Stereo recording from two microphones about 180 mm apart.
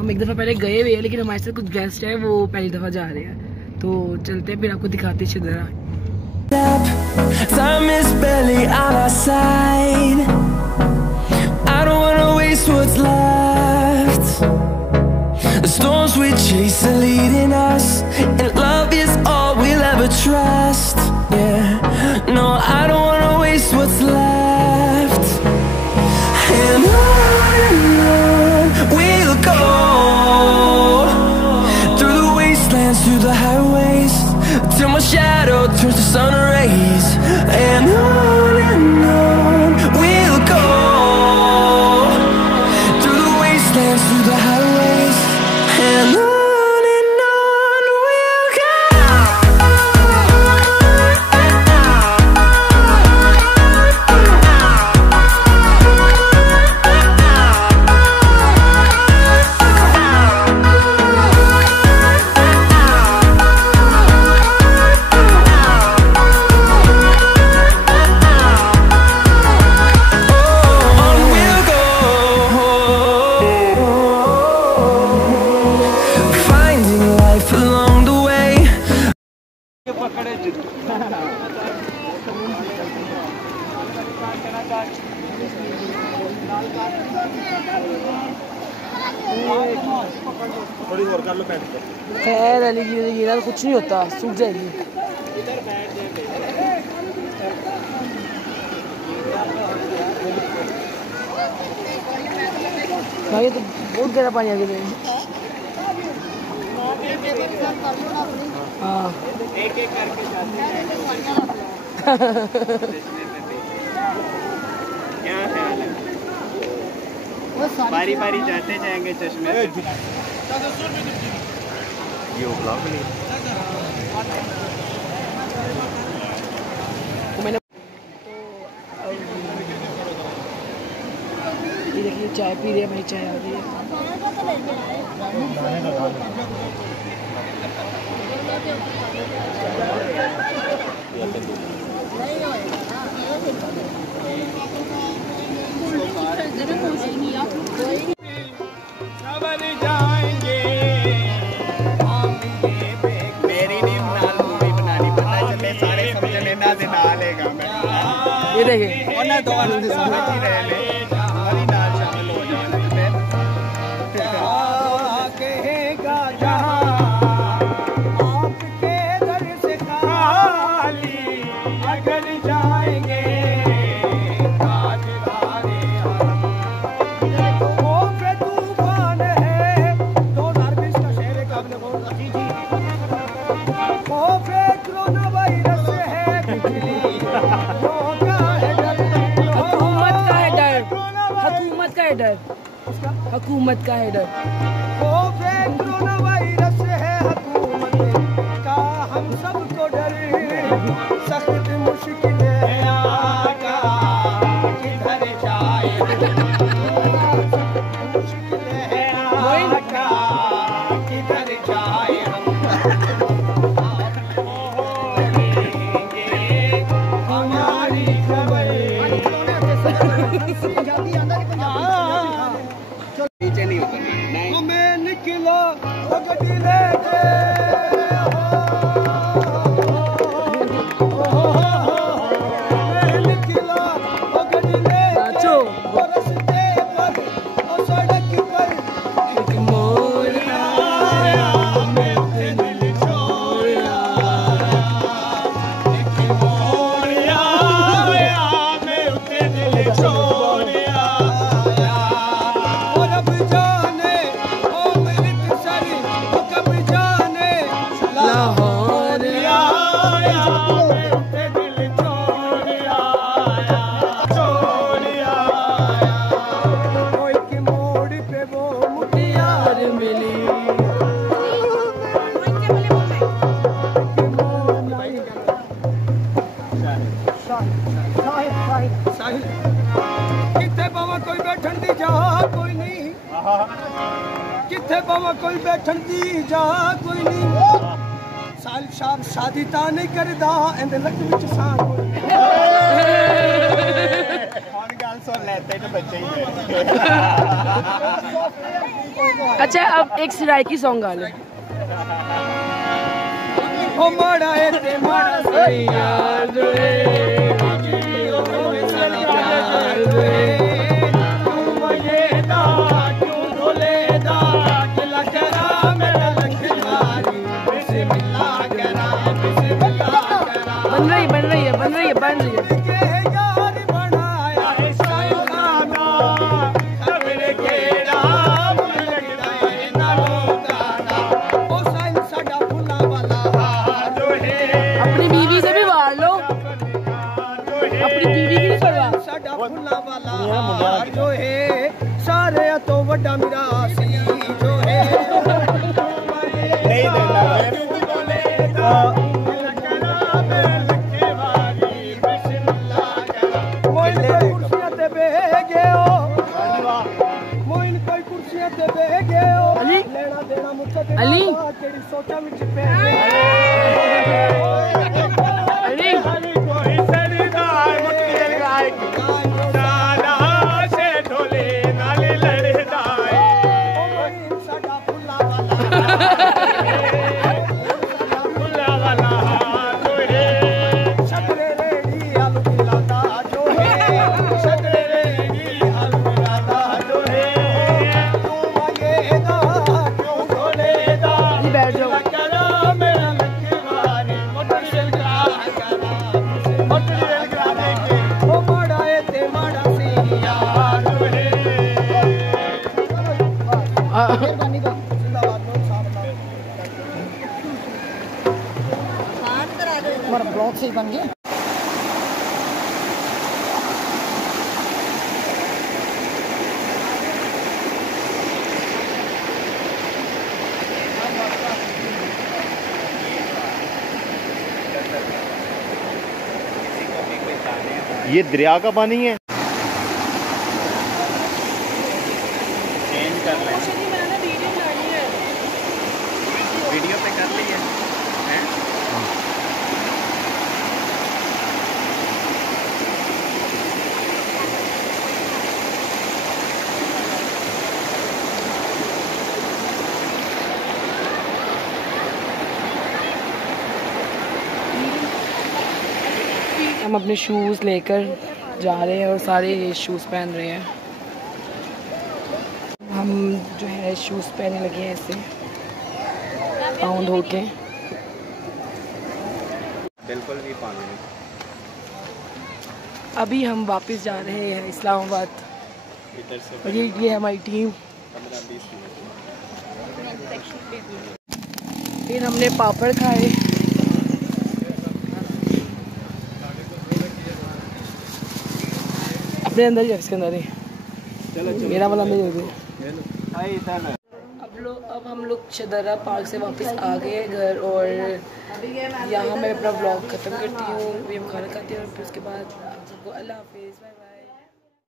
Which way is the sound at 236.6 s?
30° left (ahead or behind).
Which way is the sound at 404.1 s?
Centre (ahead or behind).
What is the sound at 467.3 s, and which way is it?
Speech, centre (ahead or behind).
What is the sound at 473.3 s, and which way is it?
Speech, centre (ahead or behind).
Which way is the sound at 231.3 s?
20° left (ahead or behind).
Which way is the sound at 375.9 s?
Centre (ahead or behind).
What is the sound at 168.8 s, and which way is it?
Music, 10° right (ahead or behind).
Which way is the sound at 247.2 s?
5° right (ahead or behind).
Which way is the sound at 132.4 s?
45° left (ahead or behind).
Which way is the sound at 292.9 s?
Centre (ahead or behind).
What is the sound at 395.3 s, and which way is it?
Music, 5° right (ahead or behind).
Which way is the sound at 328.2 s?
10° right (ahead or behind).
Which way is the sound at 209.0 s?
20° left (ahead or behind).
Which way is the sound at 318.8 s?
Centre (ahead or behind).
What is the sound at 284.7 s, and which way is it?
Speech, centre (ahead or behind).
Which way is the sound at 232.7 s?
10° left (ahead or behind).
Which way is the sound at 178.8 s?
10° right (ahead or behind).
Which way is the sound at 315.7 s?
10° right (ahead or behind).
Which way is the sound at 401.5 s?
20° right (ahead or behind).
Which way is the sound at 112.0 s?
15° left (ahead or behind).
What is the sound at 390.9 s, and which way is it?
Music, 20° right (ahead or behind).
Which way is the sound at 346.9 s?
35° right (ahead or behind).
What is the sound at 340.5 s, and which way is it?
Music, 5° left (ahead or behind).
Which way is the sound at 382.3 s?
10° left (ahead or behind).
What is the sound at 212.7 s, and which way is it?
Music, 60° left (ahead or behind).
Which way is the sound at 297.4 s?
20° left (ahead or behind).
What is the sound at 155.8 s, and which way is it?
Music, 45° left (ahead or behind).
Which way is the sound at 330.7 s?
Centre (ahead or behind).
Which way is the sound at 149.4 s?
10° left (ahead or behind).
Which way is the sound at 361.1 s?
20° right (ahead or behind).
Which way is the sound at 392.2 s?
30° right (ahead or behind).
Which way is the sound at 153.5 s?
55° left (ahead or behind).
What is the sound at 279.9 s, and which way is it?
Music, centre (ahead or behind).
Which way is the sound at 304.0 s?
Centre (ahead or behind).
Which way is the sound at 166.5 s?
10° left (ahead or behind).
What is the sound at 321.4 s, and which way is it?
Music, 5° right (ahead or behind).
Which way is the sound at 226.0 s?
20° left (ahead or behind).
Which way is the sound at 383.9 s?
45° right (ahead or behind).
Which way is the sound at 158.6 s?
10° left (ahead or behind).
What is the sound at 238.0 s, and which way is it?
Music, 20° left (ahead or behind).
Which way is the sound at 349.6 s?
15° right (ahead or behind).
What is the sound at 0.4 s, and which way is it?
Speech, centre (ahead or behind).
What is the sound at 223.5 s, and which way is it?
Music, 60° left (ahead or behind).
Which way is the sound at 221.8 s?
5° right (ahead or behind).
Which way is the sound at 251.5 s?
10° left (ahead or behind).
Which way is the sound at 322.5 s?
20° right (ahead or behind).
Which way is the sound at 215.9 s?
10° left (ahead or behind).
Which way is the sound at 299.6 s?
Centre (ahead or behind).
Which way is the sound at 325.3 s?
20° right (ahead or behind).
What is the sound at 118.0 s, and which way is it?
Speech, 5° left (ahead or behind).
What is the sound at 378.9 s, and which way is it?
Music, 5° left (ahead or behind).